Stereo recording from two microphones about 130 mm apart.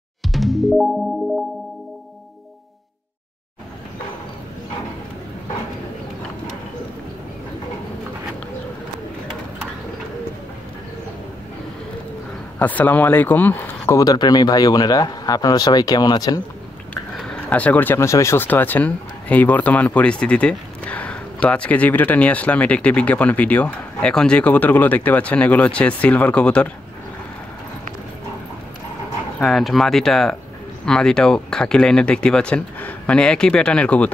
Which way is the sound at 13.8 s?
25° left (ahead or behind).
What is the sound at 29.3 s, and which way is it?
Speech, centre (ahead or behind).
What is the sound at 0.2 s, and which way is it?
Music, centre (ahead or behind).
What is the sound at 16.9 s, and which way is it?
Biting, 10° left (ahead or behind).